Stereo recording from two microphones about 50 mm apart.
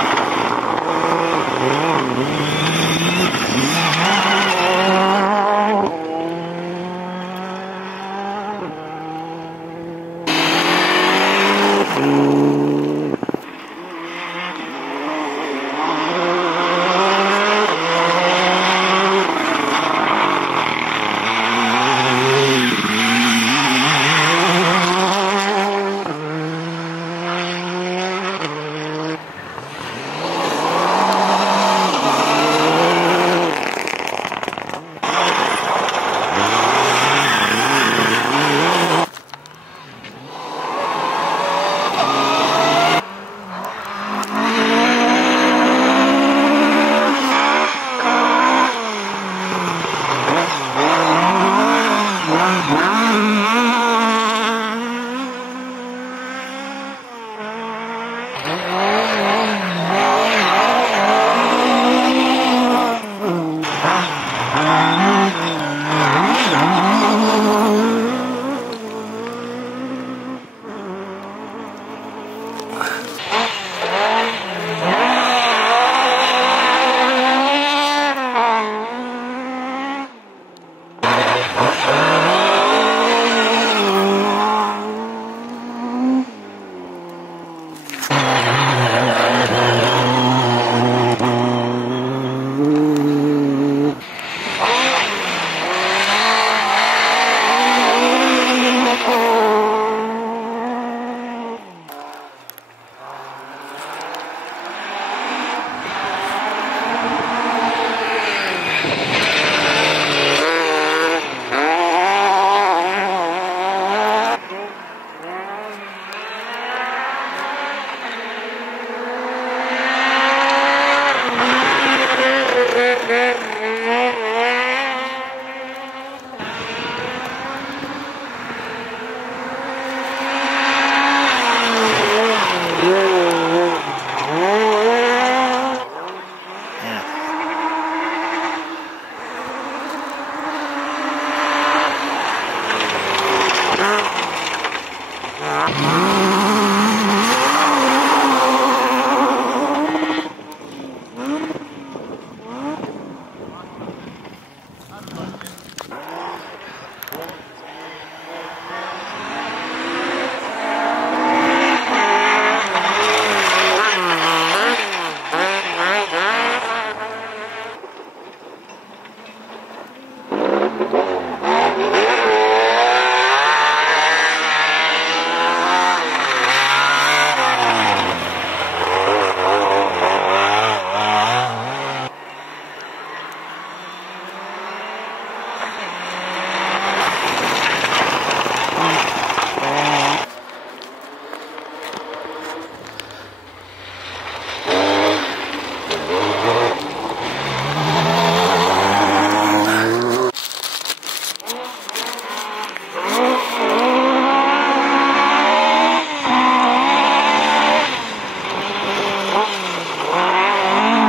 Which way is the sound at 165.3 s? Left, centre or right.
Centre.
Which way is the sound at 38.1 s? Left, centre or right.
Centre.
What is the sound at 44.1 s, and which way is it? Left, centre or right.
Vehicle, centre.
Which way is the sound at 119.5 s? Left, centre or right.
Centre.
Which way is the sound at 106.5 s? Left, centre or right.
Right.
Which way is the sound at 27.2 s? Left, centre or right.
Right.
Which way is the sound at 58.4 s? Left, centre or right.
Left.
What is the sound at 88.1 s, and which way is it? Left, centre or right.
Vehicle, right.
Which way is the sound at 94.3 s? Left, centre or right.
Centre.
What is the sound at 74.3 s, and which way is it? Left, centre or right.
Vehicle, centre.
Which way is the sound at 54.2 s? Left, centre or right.
Centre.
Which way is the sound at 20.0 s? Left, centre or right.
Centre.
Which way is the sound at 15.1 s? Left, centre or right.
Right.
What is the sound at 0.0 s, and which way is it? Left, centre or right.
Vehicle, right.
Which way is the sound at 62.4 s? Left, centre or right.
Centre.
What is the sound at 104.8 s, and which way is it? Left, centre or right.
Vehicle, right.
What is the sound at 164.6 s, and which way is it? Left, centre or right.
Vehicle, centre.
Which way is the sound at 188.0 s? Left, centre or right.
Right.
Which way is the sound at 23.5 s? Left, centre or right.
Right.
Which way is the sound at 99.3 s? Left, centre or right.
Centre.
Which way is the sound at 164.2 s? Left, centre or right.
Centre.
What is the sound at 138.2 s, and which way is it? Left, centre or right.
Vehicle, right.